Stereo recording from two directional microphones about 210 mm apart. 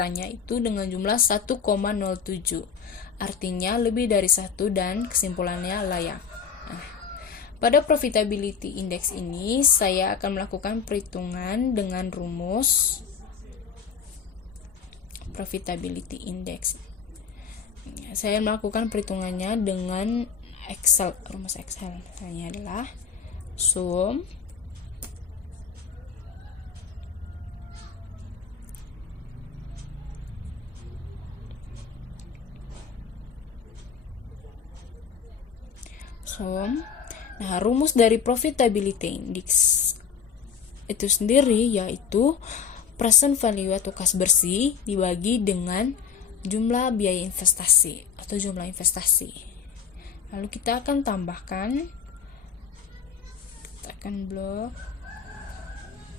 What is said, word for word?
itu dengan jumlah satu koma nol tujuh. Artinya lebih dari satu dan kesimpulannya layak. Nah, pada profitability index ini saya akan melakukan perhitungan dengan rumus profitability index. Saya melakukan perhitungannya dengan Excel, rumus Excel. Ini adalah sum sum. Nah, rumus dari profitability index itu sendiri yaitu present value atau kas bersih dibagi dengan jumlah biaya investasi atau jumlah investasi. Lalu kita akan tambahkan, kita akan blok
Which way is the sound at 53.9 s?
45° left (ahead or behind).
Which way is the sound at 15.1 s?
40° left (ahead or behind).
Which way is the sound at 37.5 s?
35° left (ahead or behind).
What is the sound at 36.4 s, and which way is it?
Crowing, 35° left (ahead or behind).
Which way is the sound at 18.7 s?
40° left (ahead or behind).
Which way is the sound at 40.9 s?
35° left (ahead or behind).